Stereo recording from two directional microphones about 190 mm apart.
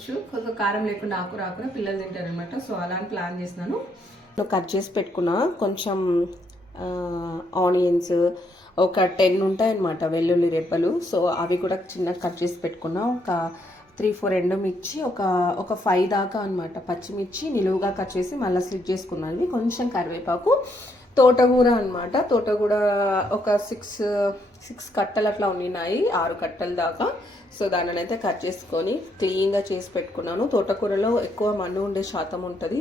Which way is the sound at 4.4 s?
20° left (ahead or behind).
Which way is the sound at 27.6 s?
25° left (ahead or behind).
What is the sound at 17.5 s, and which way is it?
A woman's voice, 15° left (ahead or behind).